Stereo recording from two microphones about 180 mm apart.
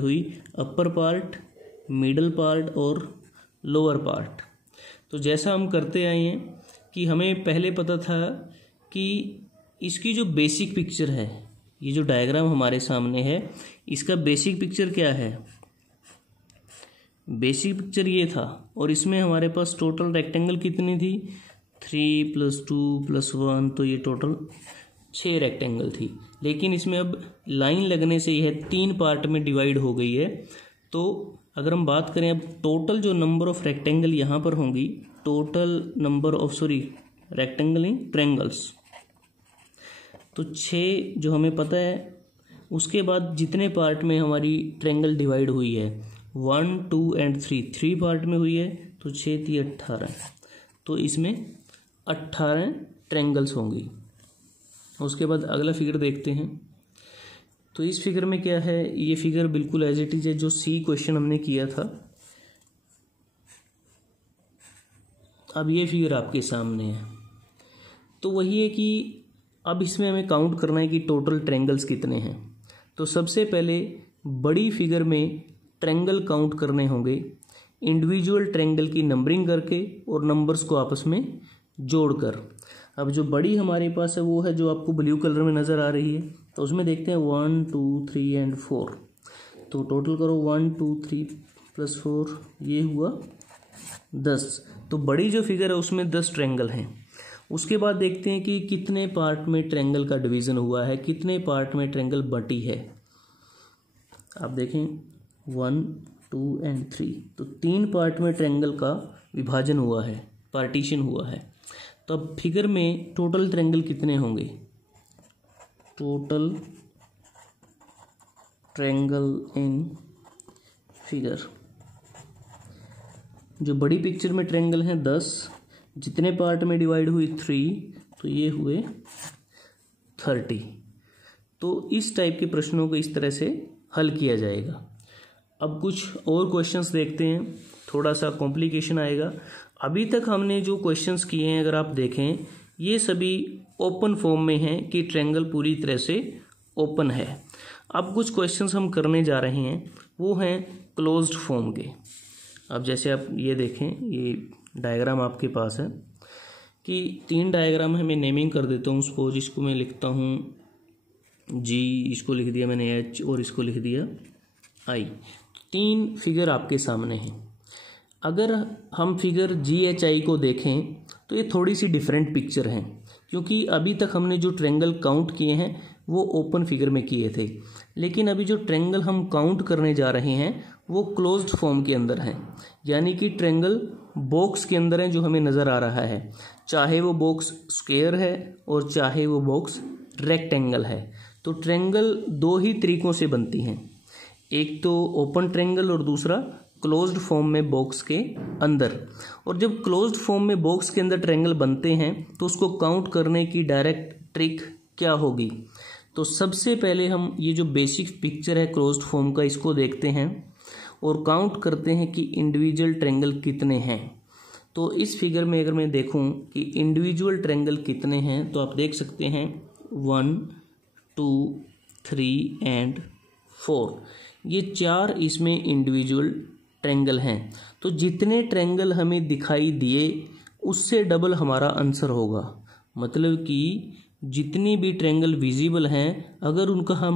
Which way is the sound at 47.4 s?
40° left (ahead or behind).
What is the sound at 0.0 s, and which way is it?
A man's voice, 45° left (ahead or behind).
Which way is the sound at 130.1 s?
20° left (ahead or behind).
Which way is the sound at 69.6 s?
25° left (ahead or behind).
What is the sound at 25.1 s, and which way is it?
Speech, 30° left (ahead or behind).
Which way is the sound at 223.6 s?
25° left (ahead or behind).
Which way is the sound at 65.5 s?
25° left (ahead or behind).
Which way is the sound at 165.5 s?
25° left (ahead or behind).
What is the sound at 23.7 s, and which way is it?
Speech, 50° left (ahead or behind).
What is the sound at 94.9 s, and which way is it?
Speech, 15° left (ahead or behind).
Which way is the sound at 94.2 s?
20° left (ahead or behind).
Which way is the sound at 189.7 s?
20° left (ahead or behind).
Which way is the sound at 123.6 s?
25° left (ahead or behind).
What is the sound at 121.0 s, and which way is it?
Speech, 20° left (ahead or behind).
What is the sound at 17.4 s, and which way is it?
Speech, 45° left (ahead or behind).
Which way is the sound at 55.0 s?
25° left (ahead or behind).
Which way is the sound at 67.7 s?
30° left (ahead or behind).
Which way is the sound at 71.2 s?
20° left (ahead or behind).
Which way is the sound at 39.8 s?
40° left (ahead or behind).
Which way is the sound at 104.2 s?
20° left (ahead or behind).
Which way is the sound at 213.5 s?
20° left (ahead or behind).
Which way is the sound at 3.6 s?
30° left (ahead or behind).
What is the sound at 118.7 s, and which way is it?
Speech, 20° left (ahead or behind).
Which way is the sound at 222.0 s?
40° left (ahead or behind).